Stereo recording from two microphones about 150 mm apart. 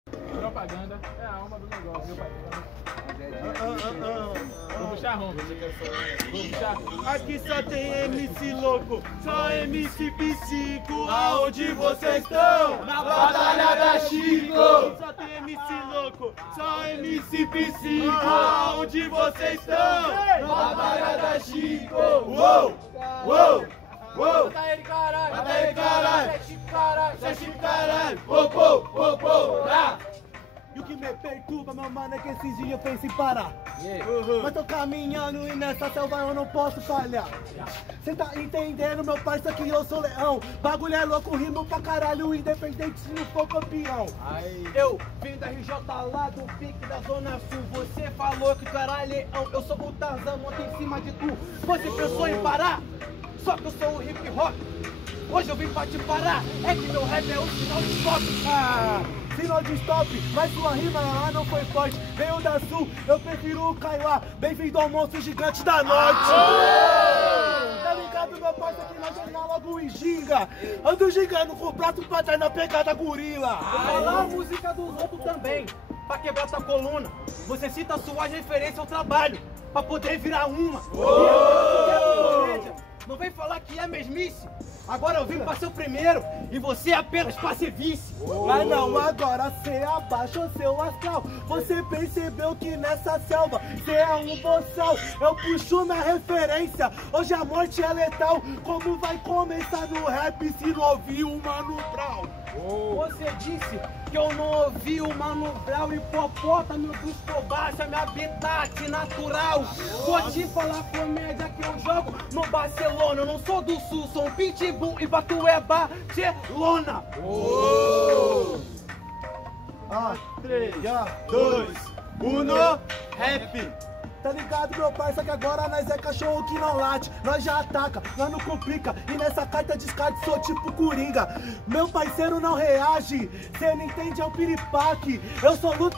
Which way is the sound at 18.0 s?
15° right (ahead or behind).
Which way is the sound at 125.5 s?
15° right (ahead or behind).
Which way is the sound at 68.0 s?
30° right (ahead or behind).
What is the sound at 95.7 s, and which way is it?
Speech, 15° right (ahead or behind).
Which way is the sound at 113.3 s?
5° left (ahead or behind).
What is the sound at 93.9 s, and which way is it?
Music, centre (ahead or behind).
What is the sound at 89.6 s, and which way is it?
Speech, 5° right (ahead or behind).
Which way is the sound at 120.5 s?
10° right (ahead or behind).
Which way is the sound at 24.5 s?
50° right (ahead or behind).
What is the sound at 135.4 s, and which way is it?
Speech, 15° right (ahead or behind).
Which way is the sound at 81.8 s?
15° left (ahead or behind).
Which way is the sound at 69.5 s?
10° right (ahead or behind).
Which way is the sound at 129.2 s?
15° right (ahead or behind).